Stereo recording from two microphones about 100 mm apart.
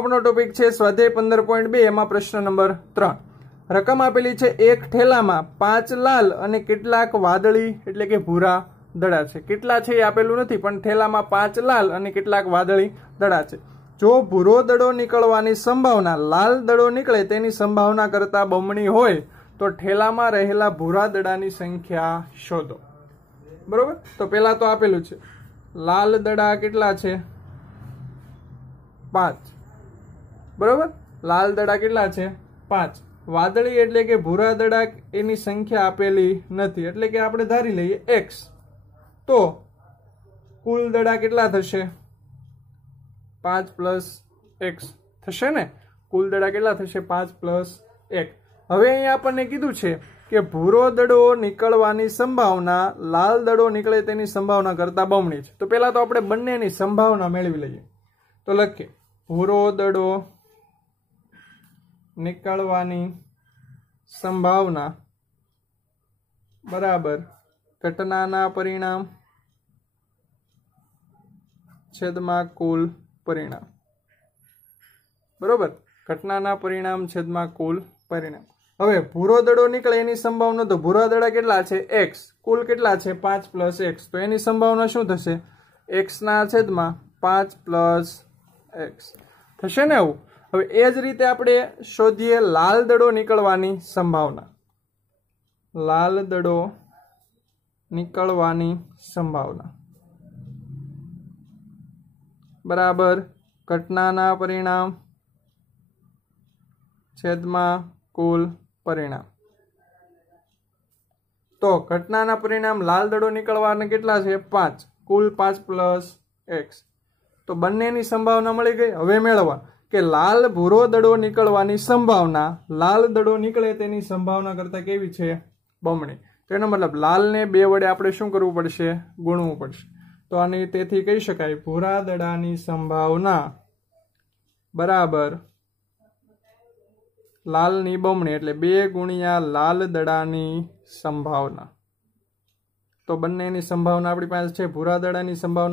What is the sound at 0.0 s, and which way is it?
Speech, 40° left (ahead or behind).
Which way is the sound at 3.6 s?
40° left (ahead or behind).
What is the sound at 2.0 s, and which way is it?
Speech, 30° left (ahead or behind).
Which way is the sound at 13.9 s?
45° left (ahead or behind).